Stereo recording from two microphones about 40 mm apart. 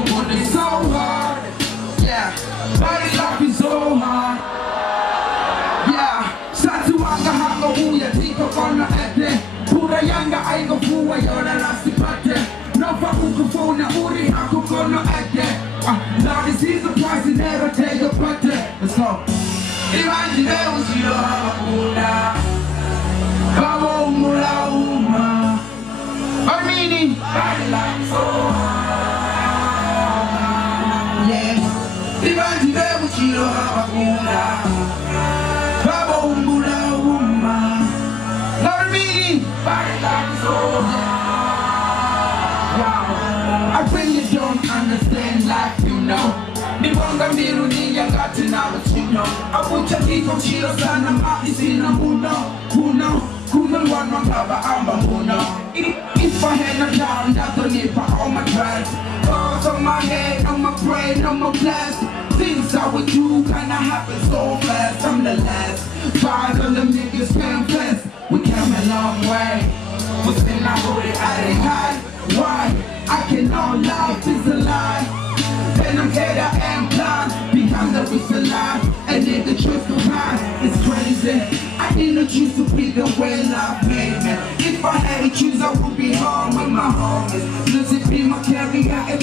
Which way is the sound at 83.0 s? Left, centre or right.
Centre.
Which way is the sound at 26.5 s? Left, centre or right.
Centre.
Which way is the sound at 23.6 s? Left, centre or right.
Centre.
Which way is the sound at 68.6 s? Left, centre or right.
Centre.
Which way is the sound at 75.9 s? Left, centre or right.
Centre.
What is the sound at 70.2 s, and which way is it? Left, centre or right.
Music, centre.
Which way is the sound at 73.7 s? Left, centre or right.
Centre.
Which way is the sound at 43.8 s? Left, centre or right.
Centre.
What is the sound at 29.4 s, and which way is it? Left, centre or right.
Music, centre.